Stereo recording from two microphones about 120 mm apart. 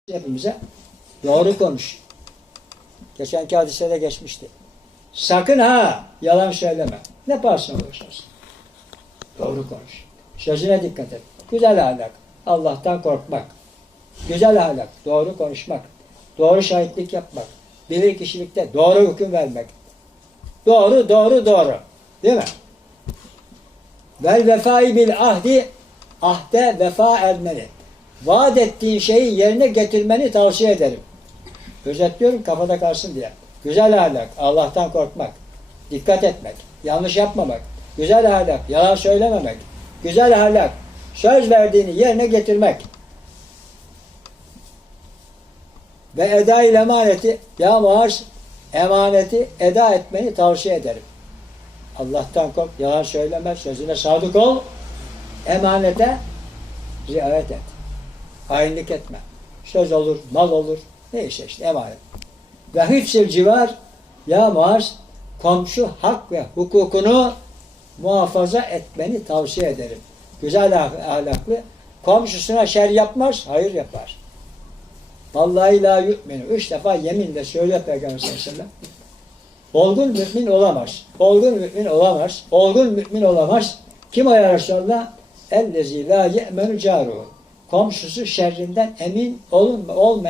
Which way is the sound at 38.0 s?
45° left (ahead or behind).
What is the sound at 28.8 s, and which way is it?
A woman's voice, 45° left (ahead or behind).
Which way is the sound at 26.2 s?
50° left (ahead or behind).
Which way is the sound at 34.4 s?
50° left (ahead or behind).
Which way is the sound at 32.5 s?
50° left (ahead or behind).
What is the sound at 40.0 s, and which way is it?
A woman's voice, 50° left (ahead or behind).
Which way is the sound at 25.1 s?
60° left (ahead or behind).